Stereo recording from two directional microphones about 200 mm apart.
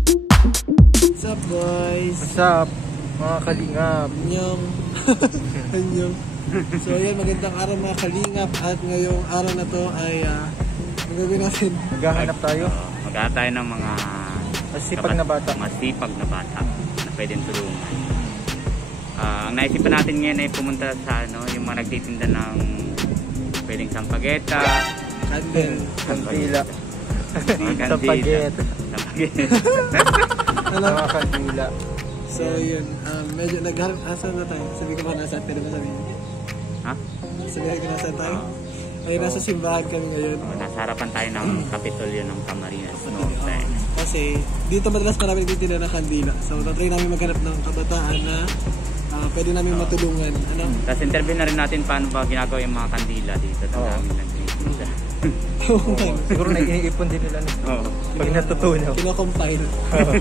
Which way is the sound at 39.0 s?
25° left (ahead or behind).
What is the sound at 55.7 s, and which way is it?
Speech, 30° left (ahead or behind).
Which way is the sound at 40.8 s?
10° left (ahead or behind).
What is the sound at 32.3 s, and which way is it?
Music, 30° left (ahead or behind).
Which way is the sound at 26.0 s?
Centre (ahead or behind).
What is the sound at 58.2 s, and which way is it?
Speech, 5° right (ahead or behind).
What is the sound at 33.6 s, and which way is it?
Speech, 25° left (ahead or behind).